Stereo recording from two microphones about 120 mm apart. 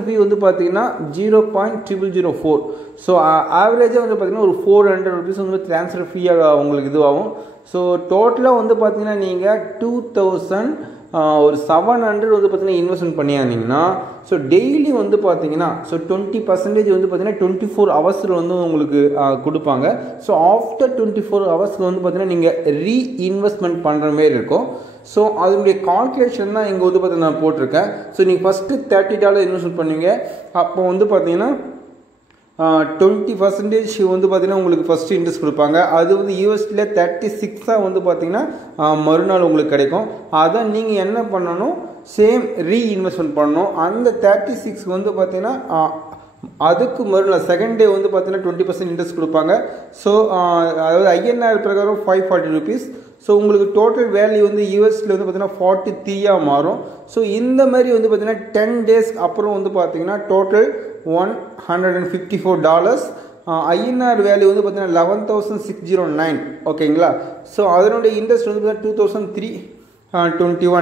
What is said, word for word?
fee வந்து பாத்தீங்கன்னா zero point zero zero four. So average வந்து பாத்தீங்கன்னா ஒரு four hundred rupees வந்து transfer fee உங்களுக்கு இதுவாகும். So டோட்டலா வந்து பாத்தீங்கன்னா நீங்க two thousand ஒரு seven hundred வந்து பாத்தீங்கன்னா இன்வெஸ்ட்மென்ட் பண்ணியானீங்கன்னா சோ டெய்லி வந்து பாத்தீங்கன்னா சோ twenty percent வந்து பாத்தீங்கன்னா twenty-four hours வந்து உங்களுக்கு கொடுப்பாங்க. சோ ஆஃப்டர் twenty-four hours வந்து பாத்தீங்கன்னா நீங்க ரீஇன்வெஸ்ட்மென்ட் பண்ற மாதிரி இருக்கும். So அதனுடைய கால்குலேஷன் தான் இங்க வந்து பாத்தீங்கன்னா நான் போட்டுருக்கேன். சோ நீங்க ஃபர்ஸ்ட் thirty dollars இன்வெஸ்ட் பண்ணுவீங்க. அப்போ வந்து பாத்தீங்கன்னா twenty percent வந்து பாத்தீங்கன்னா உங்களுக்கு ஃபர்ஸ்ட் இன்ட்ரெஸ்ட் கொடுப்பாங்க. அது வந்து யூஎஸ்டில thirty-six ஆ வந்து பாத்தீங்கன்னா மறுநாள் உங்களுக்கு கிடைக்கும். அத நீங்க என்ன பண்ணனும் சேம் ரீஇன்வெஸ்ட்மென்ட் பண்ணனும். அந்த thirty-six வந்து பாத்தீங்கன்னா அதுக்கு மறுநாள் செகண்ட் டே வந்து பாத்தீங்கன்னா twenty percent இன்ட்ரெஸ்ட் கொடுப்பாங்க. சோ அதாவது I N R பிரகாரம் five forty rupees. சோ உங்களுக்கு டோட்டல் வேல்யூ வந்து யூஎஸ்ல வந்து பாத்தீங்கன்னா forty-three ஆ மாறும். சோ இந்த மாதிரி வந்து பாத்தீங்கன்னா ten days அப்புறம் வந்து பாத்தீங்கன்னா total one hundred fifty-four dollars I N R value வந்து பாத்தீங்கன்னா eleven thousand six hundred nine. ஓகேங்களா? சோ அதனுடைய இன்ட்ரெஸ்ட் வந்து two thousand three hundred twenty-one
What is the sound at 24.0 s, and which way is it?
A man's voice, 35° right (ahead or behind).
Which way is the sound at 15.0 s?
15° right (ahead or behind).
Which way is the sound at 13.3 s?
25° right (ahead or behind).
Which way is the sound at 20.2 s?
20° right (ahead or behind).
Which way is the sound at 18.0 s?
10° right (ahead or behind).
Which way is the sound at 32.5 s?
20° right (ahead or behind).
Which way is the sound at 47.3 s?
25° right (ahead or behind).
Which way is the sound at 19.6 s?
35° right (ahead or behind).